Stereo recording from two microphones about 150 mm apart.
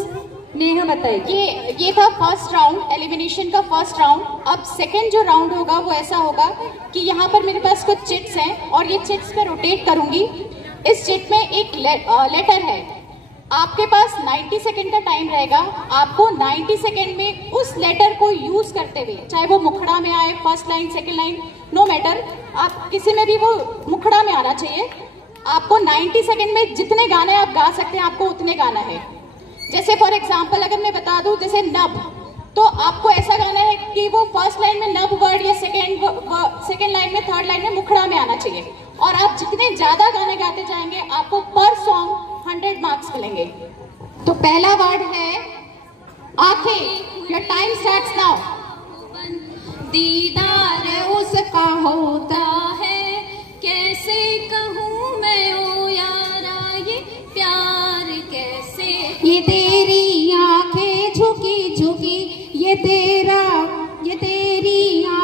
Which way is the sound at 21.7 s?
35° right (ahead or behind).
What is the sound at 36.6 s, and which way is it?
Speech, 40° right (ahead or behind).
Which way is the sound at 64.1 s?
35° left (ahead or behind).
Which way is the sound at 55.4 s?
35° left (ahead or behind).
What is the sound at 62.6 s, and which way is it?
Child singing, 35° left (ahead or behind).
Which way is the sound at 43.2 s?
35° right (ahead or behind).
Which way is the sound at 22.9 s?
35° right (ahead or behind).